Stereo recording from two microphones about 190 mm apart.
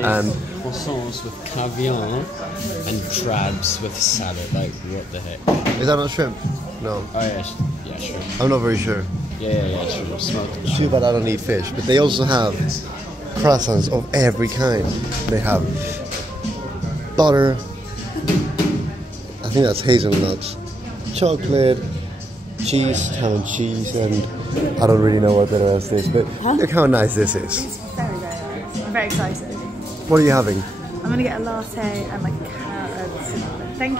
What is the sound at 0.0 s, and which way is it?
A man's voice, 10° right (ahead or behind).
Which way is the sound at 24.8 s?
20° right (ahead or behind).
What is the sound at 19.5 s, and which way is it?
A man's voice, 25° right (ahead or behind).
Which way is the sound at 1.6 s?
40° left (ahead or behind).